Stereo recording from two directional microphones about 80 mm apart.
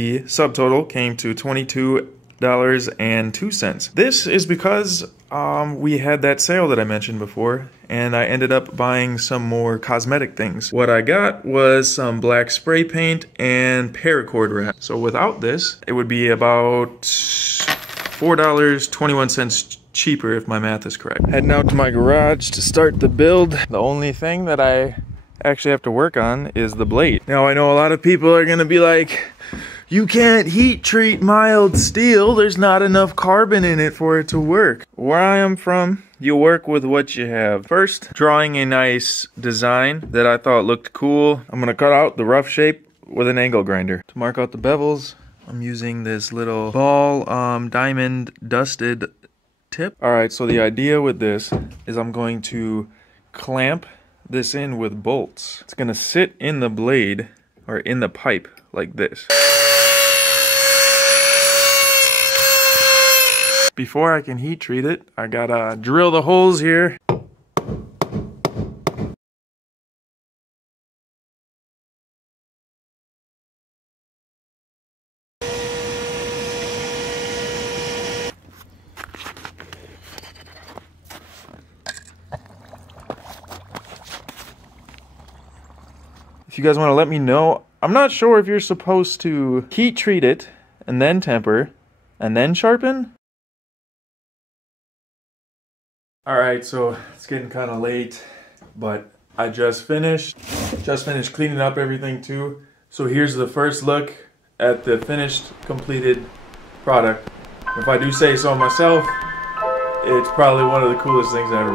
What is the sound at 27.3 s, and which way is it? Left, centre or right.
Speech, left.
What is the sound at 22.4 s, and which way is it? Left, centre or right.
Speech, left.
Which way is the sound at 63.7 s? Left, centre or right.
Left.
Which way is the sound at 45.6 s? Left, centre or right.
Right.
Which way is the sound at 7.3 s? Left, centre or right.
Left.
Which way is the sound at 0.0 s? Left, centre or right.
Left.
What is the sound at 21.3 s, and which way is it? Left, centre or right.
Speech, left.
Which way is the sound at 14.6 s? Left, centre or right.
Left.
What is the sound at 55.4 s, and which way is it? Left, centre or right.
Speech, left.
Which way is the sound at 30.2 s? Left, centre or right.
Left.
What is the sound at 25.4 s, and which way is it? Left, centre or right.
Speech, left.